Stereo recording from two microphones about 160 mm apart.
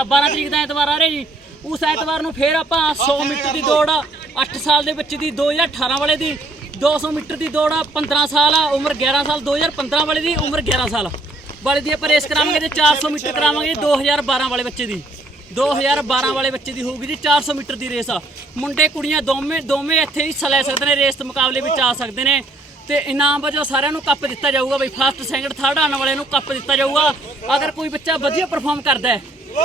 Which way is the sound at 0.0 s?
Centre (ahead or behind).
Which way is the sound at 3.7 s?
Centre (ahead or behind).